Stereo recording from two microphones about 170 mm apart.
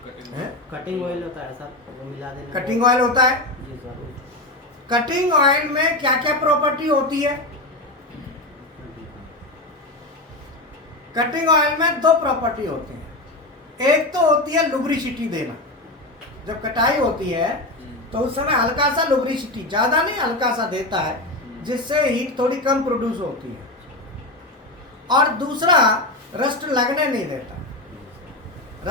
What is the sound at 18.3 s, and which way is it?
A woman's voice, 30° right (ahead or behind).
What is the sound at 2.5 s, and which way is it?
A woman's voice, 25° right (ahead or behind).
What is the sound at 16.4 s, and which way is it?
A woman's voice, 25° right (ahead or behind).